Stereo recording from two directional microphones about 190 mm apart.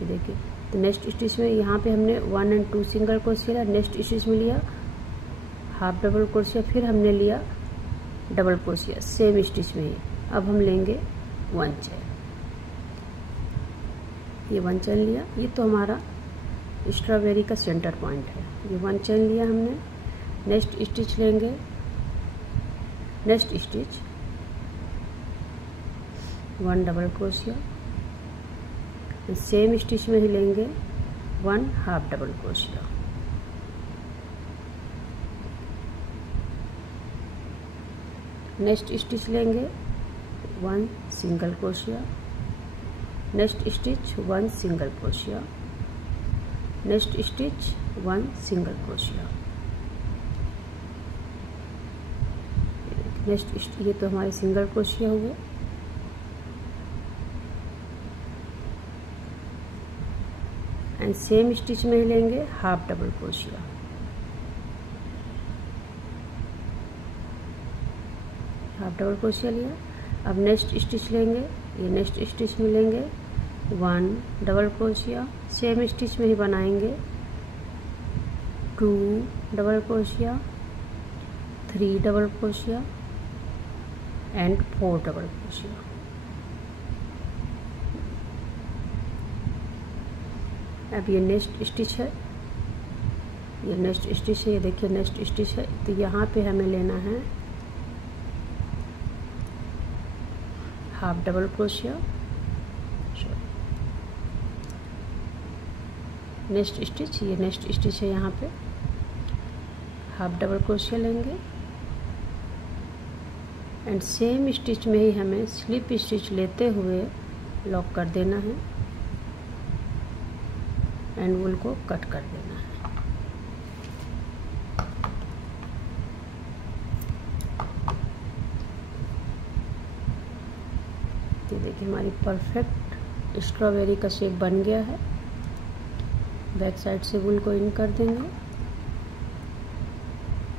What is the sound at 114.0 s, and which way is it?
A woman's voice, 5° right (ahead or behind).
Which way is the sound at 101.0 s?
10° right (ahead or behind).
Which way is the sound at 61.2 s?
10° right (ahead or behind).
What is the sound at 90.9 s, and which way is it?
Speech, 10° right (ahead or behind).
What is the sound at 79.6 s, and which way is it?
Speech, 10° right (ahead or behind).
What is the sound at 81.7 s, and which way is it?
Speech, 10° right (ahead or behind).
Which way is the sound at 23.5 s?
15° right (ahead or behind).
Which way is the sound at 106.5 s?
5° right (ahead or behind).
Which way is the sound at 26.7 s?
15° right (ahead or behind).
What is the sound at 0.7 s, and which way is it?
Speech, 10° right (ahead or behind).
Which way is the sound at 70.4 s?
10° right (ahead or behind).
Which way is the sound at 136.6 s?
20° right (ahead or behind).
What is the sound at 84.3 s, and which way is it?
Speech, 10° right (ahead or behind).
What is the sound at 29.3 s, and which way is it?
A woman's voice, 10° right (ahead or behind).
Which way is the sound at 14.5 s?
10° right (ahead or behind).